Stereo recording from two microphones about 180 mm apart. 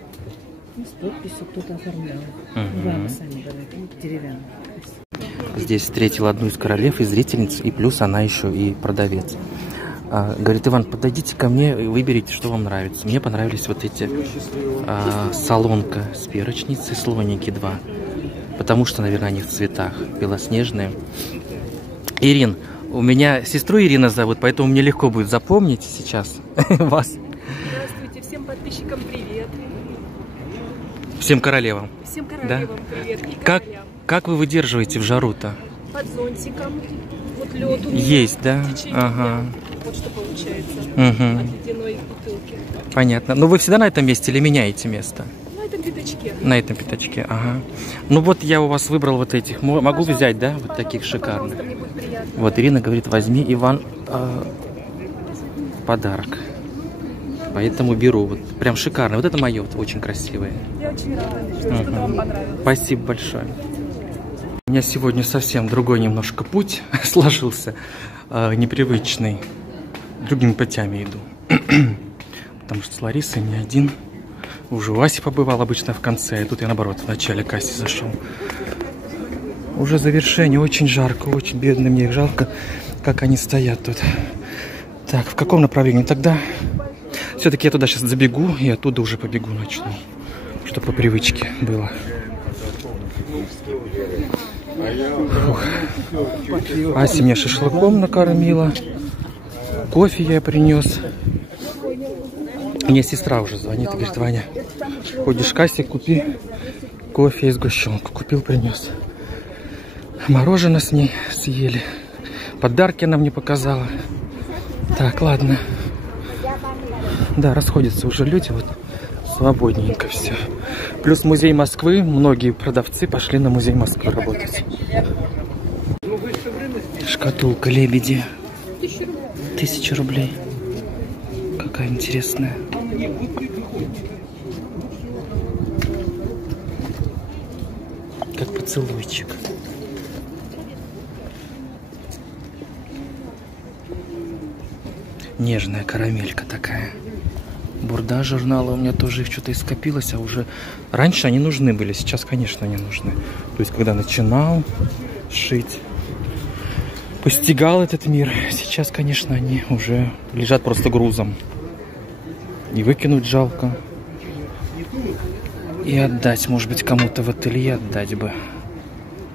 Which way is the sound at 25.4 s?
20° left (ahead or behind).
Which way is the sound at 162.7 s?
10° left (ahead or behind).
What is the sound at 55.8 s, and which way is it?
Speech, 10° right (ahead or behind).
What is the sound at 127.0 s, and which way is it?
Speech, 5° left (ahead or behind).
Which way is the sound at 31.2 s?
Centre (ahead or behind).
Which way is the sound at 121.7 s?
5° left (ahead or behind).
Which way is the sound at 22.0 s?
Centre (ahead or behind).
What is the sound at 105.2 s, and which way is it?
Speech, 10° right (ahead or behind).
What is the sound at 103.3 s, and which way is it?
Speech, 5° left (ahead or behind).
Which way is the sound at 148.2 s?
Centre (ahead or behind).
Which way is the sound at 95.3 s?
10° left (ahead or behind).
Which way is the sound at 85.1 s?
Centre (ahead or behind).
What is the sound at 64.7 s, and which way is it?
Speech, 5° left (ahead or behind).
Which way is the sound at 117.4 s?
10° right (ahead or behind).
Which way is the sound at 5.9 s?
5° right (ahead or behind).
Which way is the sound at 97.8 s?
15° right (ahead or behind).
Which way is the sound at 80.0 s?
10° right (ahead or behind).